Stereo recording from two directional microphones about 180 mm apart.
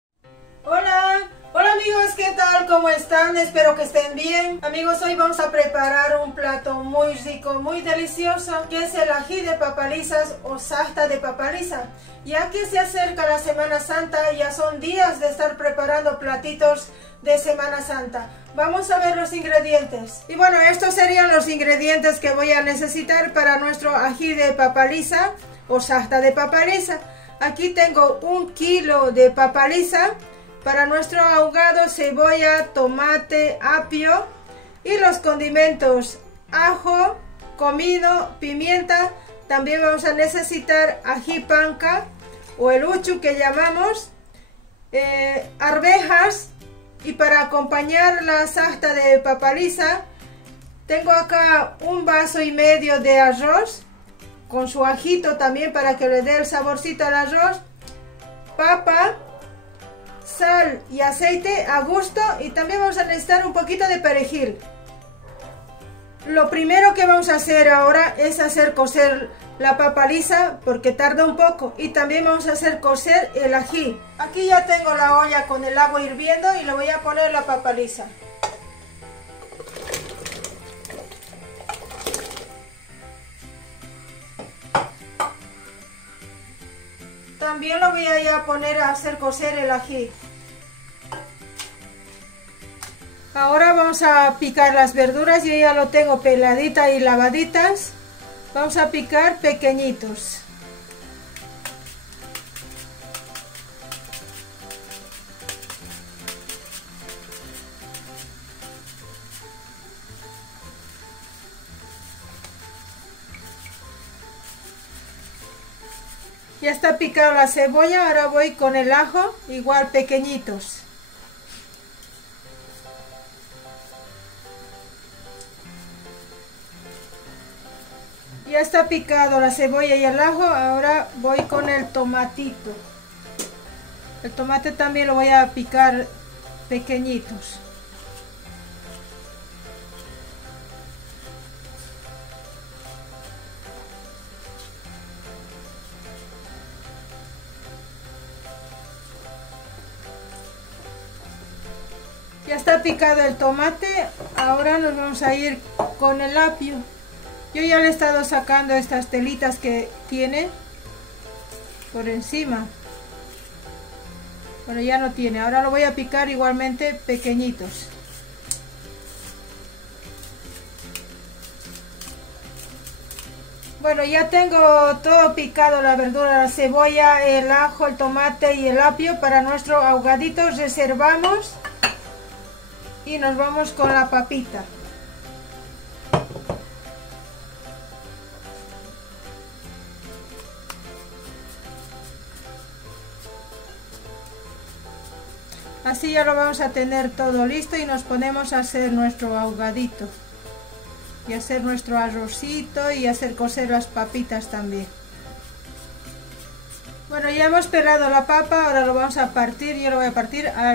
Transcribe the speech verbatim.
Hola, hola amigos, ¿qué tal? ¿Cómo están? Espero que estén bien. Amigos, hoy vamos a preparar un plato muy rico, muy delicioso, que es el ají de papalizas o salsa de papaliza. Ya que se acerca la Semana Santa, ya son días de estar preparando platitos de Semana Santa. Vamos a ver los ingredientes. Y bueno, estos serían los ingredientes que voy a necesitar para nuestro ají de papaliza o salsa de papaliza. Aquí tengo un kilo de papaliza. Para nuestro ahogado, cebolla, tomate, apio y los condimentos: ajo, comino, pimienta. También vamos a necesitar ají panca o el uchu que llamamos, eh, arvejas. Y para acompañar la salsa de papaliza, tengo acá un vaso y medio de arroz con su ajito también para que le dé el saborcito al arroz, papa, sal y aceite a gusto, y también vamos a necesitar un poquito de perejil. Lo primero que vamos a hacer ahora es hacer cocer la papaliza porque tarda un poco, y también vamos a hacer cocer el ají. Aquí ya tengo la olla con el agua hirviendo y le voy a poner la papaliza. También lo voy a ya poner a hacer cocer el ají. Ahora vamos a picar las verduras. Yo ya lo tengo peladita y lavaditas. Vamos a picar pequeñitos. Ya está picada la cebolla, ahora voy con el ajo, igual pequeñitos. Ya está picado la cebolla y el ajo, ahora voy con el tomatito. El tomate también lo voy a picar pequeñitos. Ya está picado el tomate, ahora nos vamos a ir con el apio. Yo ya le he estado sacando estas telitas que tiene por encima. Pero ya no tiene. Ahora lo voy a picar igualmente pequeñitos. Bueno, ya tengo todo picado, la verdura, la cebolla, el ajo, el tomate y el apio. Para nuestro ahogadito reservamos y nos vamos con la papita. Así ya lo vamos a tener todo listo y nos ponemos a hacer nuestro ahogadito y hacer nuestro arrocito y hacer cocer las papitas también. Bueno, ya hemos pelado la papa, ahora lo vamos a partir. Yo lo voy a partir a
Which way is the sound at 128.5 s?
60° left (ahead or behind).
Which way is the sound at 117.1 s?
65° left (ahead or behind).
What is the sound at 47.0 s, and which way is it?
A woman's voice, 60° left (ahead or behind).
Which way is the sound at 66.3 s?
60° left (ahead or behind).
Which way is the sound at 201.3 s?
60° left (ahead or behind).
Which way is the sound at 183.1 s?
55° left (ahead or behind).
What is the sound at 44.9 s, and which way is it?
Speech, 65° left (ahead or behind).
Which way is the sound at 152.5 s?
65° left (ahead or behind).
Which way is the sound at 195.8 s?
65° left (ahead or behind).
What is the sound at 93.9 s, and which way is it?
A woman's voice, 60° left (ahead or behind).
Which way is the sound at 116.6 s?
65° left (ahead or behind).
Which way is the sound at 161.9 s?
60° left (ahead or behind).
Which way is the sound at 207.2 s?
65° left (ahead or behind).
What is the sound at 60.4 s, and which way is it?
A woman's voice, 60° left (ahead or behind).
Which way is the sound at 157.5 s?
65° left (ahead or behind).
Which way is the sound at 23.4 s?
60° left (ahead or behind).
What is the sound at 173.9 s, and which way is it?
A woman's voice, 55° left (ahead or behind).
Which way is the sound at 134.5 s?
60° left (ahead or behind).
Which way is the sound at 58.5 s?
55° left (ahead or behind).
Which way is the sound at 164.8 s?
60° left (ahead or behind).